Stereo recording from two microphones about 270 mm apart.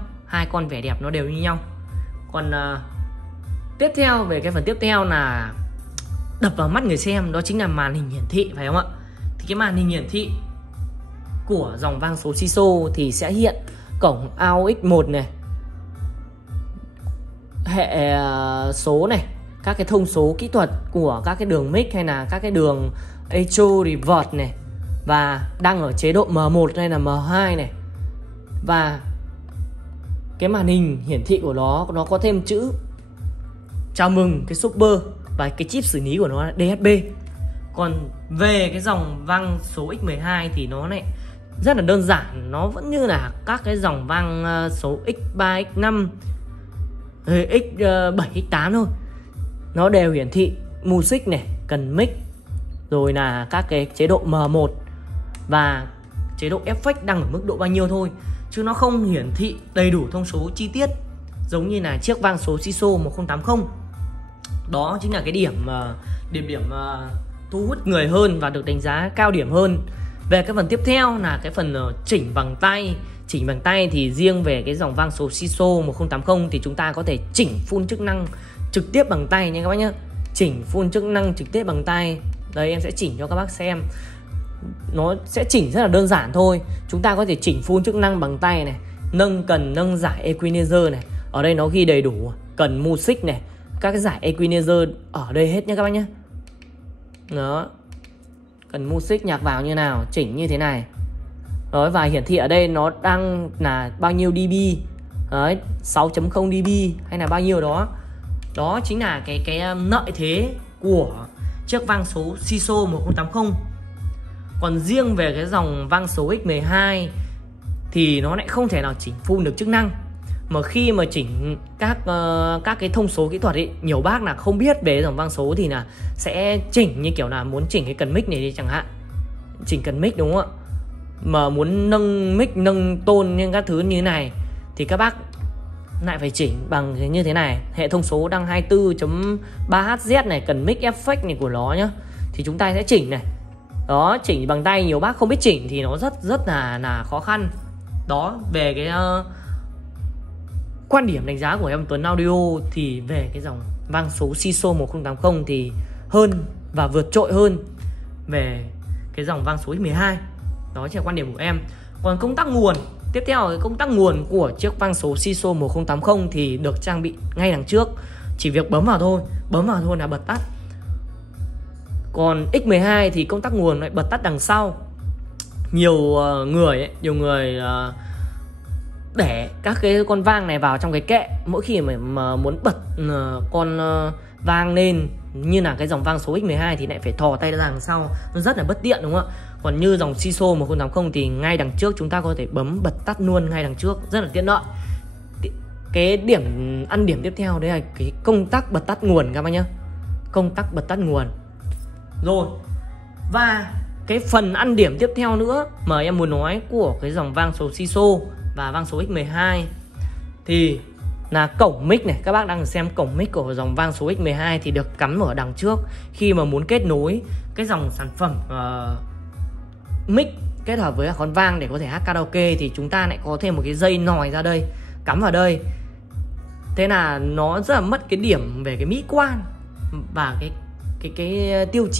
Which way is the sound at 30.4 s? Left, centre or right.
Centre.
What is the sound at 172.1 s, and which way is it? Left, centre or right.
A woman's voice, centre.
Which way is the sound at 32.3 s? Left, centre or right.
Centre.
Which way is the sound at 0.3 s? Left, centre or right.
Centre.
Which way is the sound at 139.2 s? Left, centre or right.
Centre.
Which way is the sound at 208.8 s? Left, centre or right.
Centre.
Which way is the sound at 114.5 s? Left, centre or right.
Centre.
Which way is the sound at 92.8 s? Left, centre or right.
Centre.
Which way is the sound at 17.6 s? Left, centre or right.
Centre.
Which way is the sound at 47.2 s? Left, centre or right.
Centre.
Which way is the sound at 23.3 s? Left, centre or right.
Centre.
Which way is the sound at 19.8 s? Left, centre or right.
Centre.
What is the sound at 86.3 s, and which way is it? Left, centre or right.
Speech, centre.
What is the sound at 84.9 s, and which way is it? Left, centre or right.
Speech, centre.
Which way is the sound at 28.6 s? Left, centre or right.
Centre.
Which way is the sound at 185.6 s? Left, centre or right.
Centre.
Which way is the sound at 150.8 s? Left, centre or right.
Centre.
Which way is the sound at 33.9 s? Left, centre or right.
Centre.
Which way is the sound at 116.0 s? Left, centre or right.
Centre.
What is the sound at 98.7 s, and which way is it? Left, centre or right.
A woman's voice, centre.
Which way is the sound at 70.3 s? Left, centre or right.
Centre.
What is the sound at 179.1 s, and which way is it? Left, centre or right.
A woman's voice, centre.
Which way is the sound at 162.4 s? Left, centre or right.
Centre.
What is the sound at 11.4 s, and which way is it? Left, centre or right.
Speech, centre.